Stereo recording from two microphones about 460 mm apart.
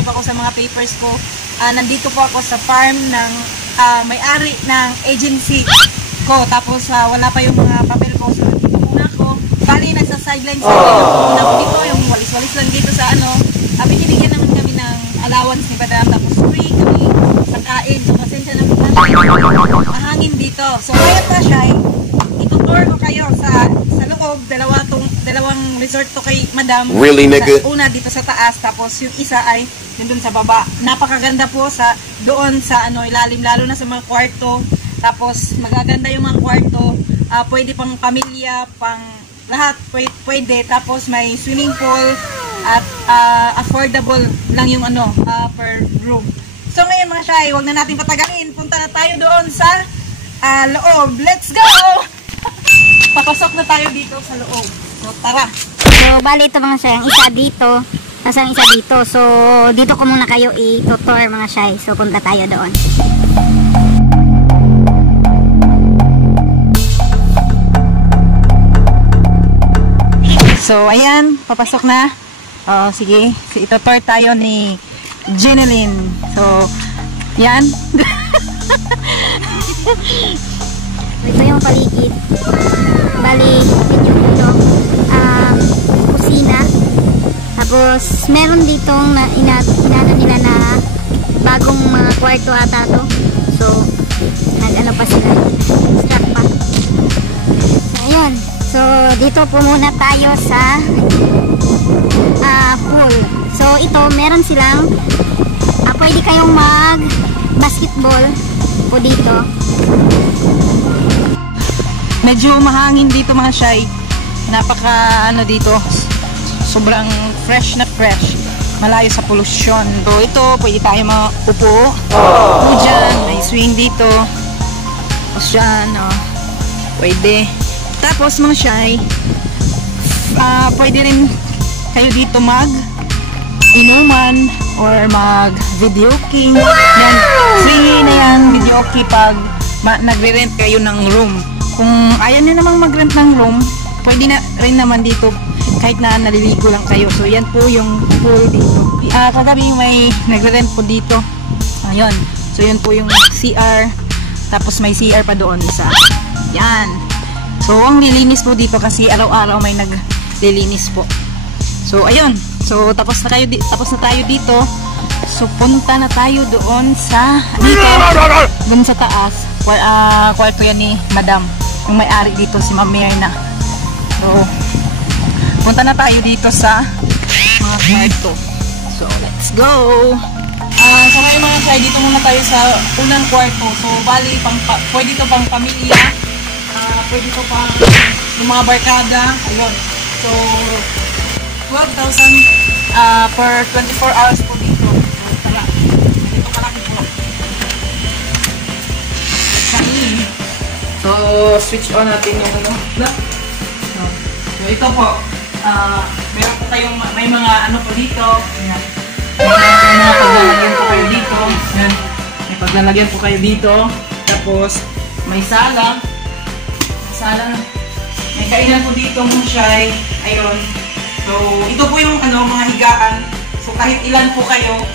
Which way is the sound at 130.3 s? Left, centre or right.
Left.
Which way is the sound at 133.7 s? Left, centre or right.
Left.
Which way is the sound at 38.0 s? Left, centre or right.
Left.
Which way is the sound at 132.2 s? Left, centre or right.
Left.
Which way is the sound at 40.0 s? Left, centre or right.
Left.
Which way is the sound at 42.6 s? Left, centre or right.
Left.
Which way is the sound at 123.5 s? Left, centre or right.
Left.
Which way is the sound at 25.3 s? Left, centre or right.
Left.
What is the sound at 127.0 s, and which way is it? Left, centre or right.
Speech, left.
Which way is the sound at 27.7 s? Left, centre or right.
Left.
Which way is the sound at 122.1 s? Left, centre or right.
Centre.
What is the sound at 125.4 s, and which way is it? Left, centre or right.
Music, left.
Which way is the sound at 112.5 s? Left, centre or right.
Left.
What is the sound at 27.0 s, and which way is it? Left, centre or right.
Speech, centre.